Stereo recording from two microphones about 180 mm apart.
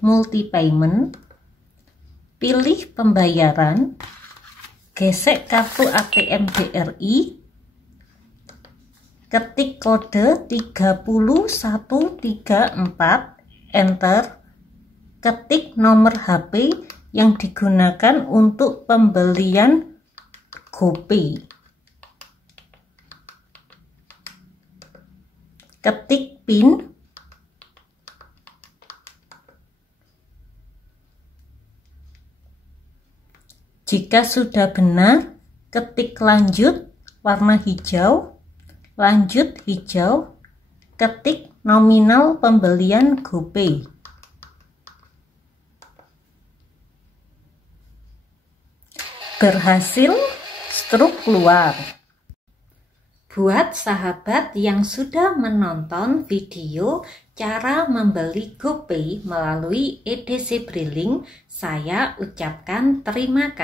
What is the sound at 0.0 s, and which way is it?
Speech, 15° left (ahead or behind).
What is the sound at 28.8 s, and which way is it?
Tap, 15° left (ahead or behind).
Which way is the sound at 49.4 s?
15° left (ahead or behind).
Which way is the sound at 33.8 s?
15° left (ahead or behind).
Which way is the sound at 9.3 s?
15° left (ahead or behind).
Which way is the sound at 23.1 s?
10° left (ahead or behind).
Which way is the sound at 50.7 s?
10° left (ahead or behind).